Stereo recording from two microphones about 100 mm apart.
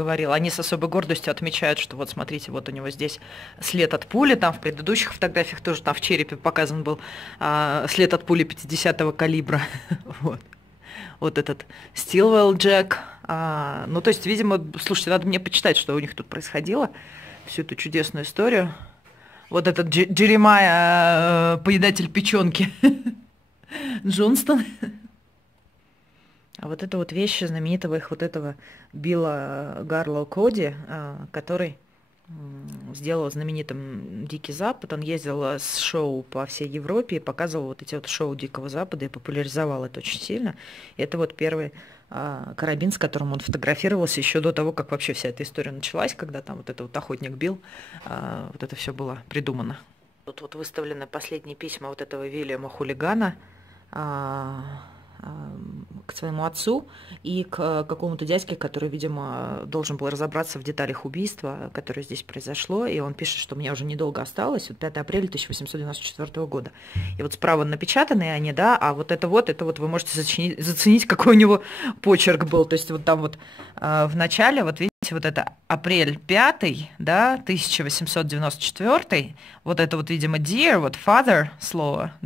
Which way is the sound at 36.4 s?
25° right (ahead or behind).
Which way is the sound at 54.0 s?
45° right (ahead or behind).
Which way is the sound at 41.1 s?
10° right (ahead or behind).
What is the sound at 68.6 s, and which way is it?
Speech, 5° right (ahead or behind).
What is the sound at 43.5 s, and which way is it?
Speech, 30° right (ahead or behind).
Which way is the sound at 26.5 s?
5° right (ahead or behind).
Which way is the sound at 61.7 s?
20° right (ahead or behind).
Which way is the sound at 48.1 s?
15° left (ahead or behind).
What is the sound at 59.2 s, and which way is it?
Speech, 35° right (ahead or behind).